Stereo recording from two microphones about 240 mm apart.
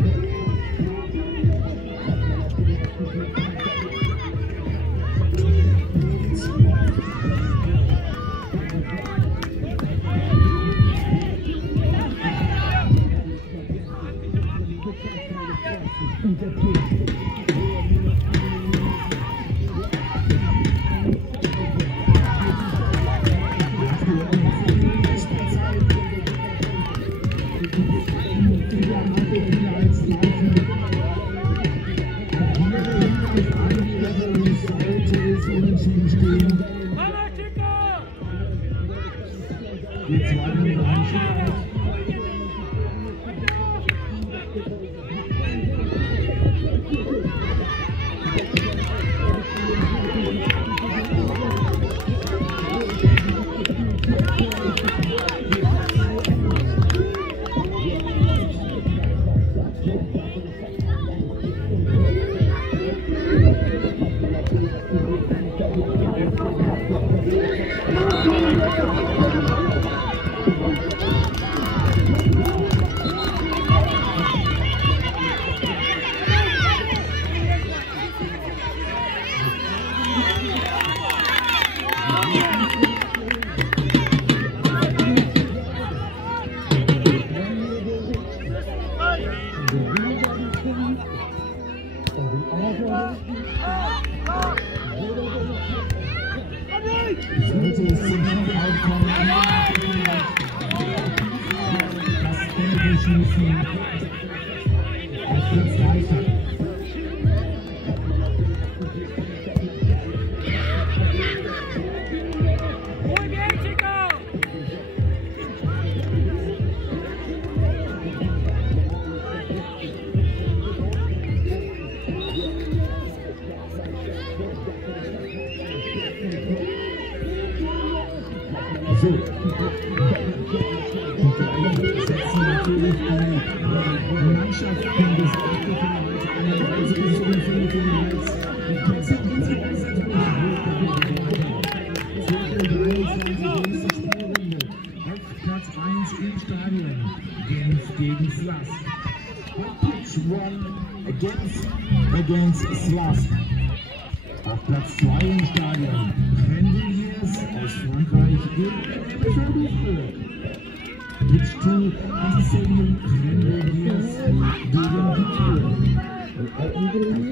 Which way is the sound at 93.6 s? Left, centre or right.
Right.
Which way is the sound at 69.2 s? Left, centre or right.
Centre.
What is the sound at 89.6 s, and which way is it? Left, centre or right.
Music, right.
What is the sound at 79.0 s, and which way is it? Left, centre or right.
Run, right.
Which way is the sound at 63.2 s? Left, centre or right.
Left.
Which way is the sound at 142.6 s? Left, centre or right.
Right.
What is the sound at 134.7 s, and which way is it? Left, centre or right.
Run, right.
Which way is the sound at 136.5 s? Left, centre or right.
Right.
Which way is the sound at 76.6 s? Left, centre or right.
Right.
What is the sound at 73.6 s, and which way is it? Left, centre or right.
Run, right.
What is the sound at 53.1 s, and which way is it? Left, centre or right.
Run, right.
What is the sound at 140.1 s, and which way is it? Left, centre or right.
Music, right.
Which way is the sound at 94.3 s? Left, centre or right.
Centre.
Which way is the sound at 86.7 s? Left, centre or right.
Right.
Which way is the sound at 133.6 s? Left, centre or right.
Centre.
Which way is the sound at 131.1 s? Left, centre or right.
Centre.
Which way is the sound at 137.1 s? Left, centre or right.
Left.